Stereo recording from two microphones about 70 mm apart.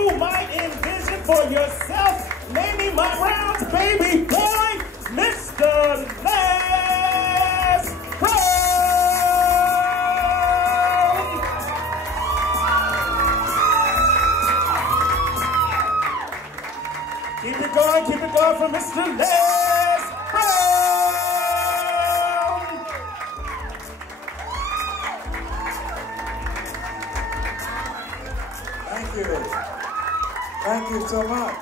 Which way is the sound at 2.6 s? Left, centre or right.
Left.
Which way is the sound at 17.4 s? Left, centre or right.
Left.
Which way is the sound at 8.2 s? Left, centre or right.
Left.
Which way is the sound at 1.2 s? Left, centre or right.
Left.